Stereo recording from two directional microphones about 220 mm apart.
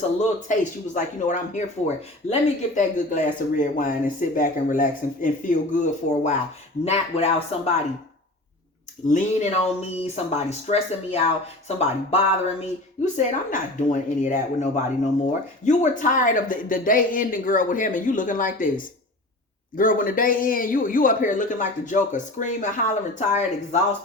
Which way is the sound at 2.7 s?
35° left (ahead or behind).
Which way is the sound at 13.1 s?
35° left (ahead or behind).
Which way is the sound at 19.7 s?
40° left (ahead or behind).